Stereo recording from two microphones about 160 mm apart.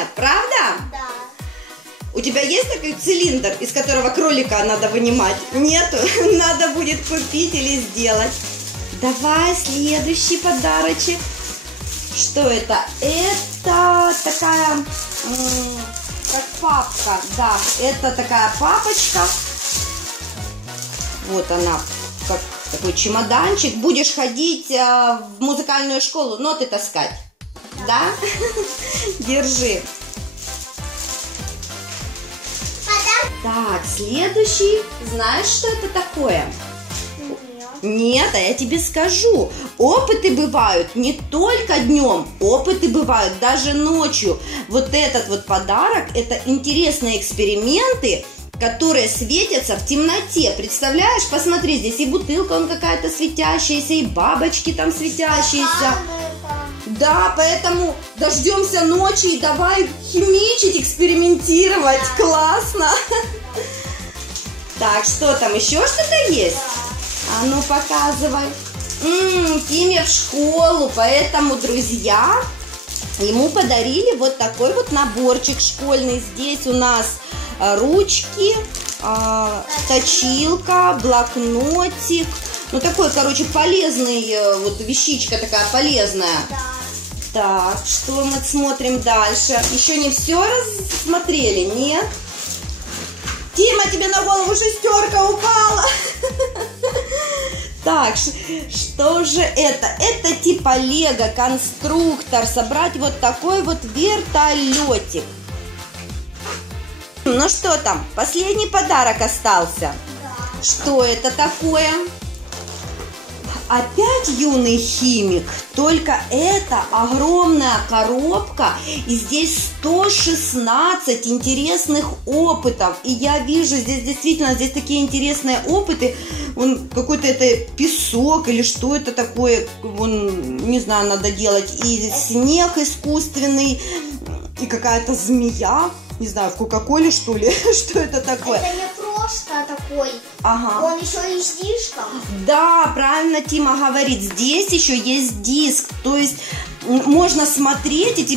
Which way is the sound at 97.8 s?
30° right (ahead or behind).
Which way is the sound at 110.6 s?
30° right (ahead or behind).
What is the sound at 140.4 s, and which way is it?
Speech, 50° right (ahead or behind).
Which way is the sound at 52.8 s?
50° right (ahead or behind).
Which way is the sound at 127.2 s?
45° right (ahead or behind).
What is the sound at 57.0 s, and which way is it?
A woman's voice, 25° right (ahead or behind).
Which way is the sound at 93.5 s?
25° right (ahead or behind).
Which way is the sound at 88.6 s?
45° right (ahead or behind).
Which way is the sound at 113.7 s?
40° right (ahead or behind).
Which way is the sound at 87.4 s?
45° right (ahead or behind).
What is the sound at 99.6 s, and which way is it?
Speech, 45° right (ahead or behind).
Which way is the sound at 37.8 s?
50° right (ahead or behind).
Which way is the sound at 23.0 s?
40° right (ahead or behind).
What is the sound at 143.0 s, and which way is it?
Speech, 45° right (ahead or behind).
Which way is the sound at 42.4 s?
45° right (ahead or behind).